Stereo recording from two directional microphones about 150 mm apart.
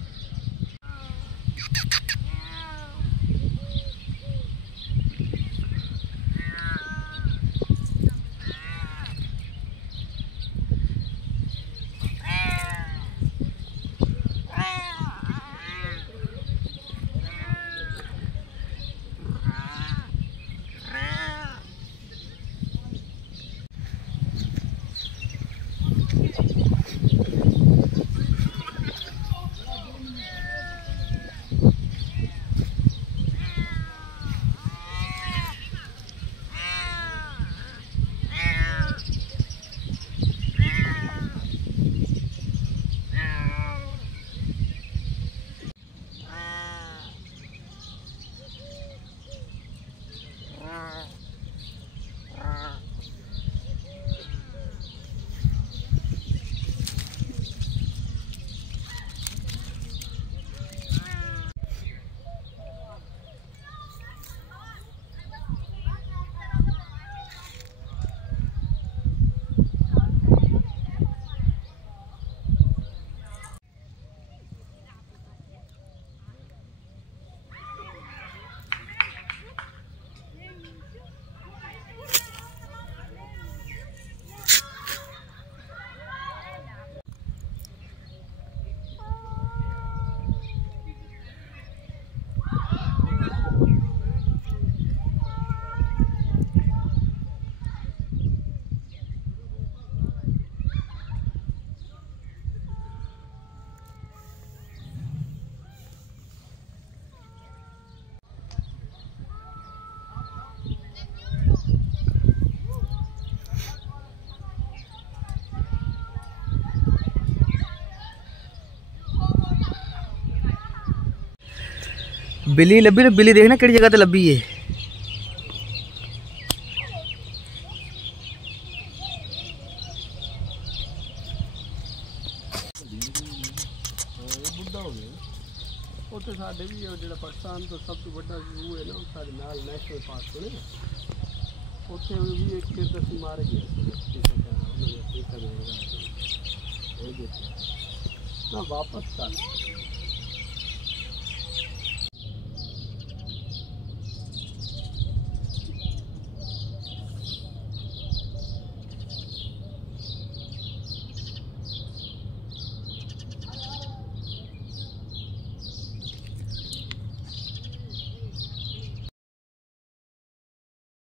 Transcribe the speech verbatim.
बिल्ली लब्भी ना, बिल्ली देखना किहड़ी जगह ते लब्भी है। उत्थे साडे भी जिहड़ा पाकिस्तान तो सब तो बड़ा जू है ना साडे नाल नेशनल पार्क है ना, उत्थे भी एक फिर दसी मार गया ना वापस कर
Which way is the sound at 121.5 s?
10° right (ahead or behind).